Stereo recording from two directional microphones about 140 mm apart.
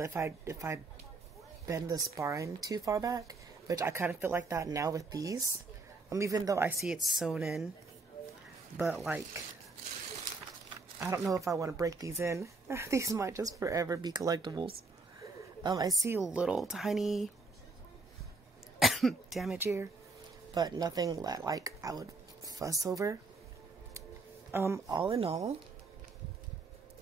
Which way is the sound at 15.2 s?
25° right (ahead or behind).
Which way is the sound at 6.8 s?
Centre (ahead or behind).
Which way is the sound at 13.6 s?
25° right (ahead or behind).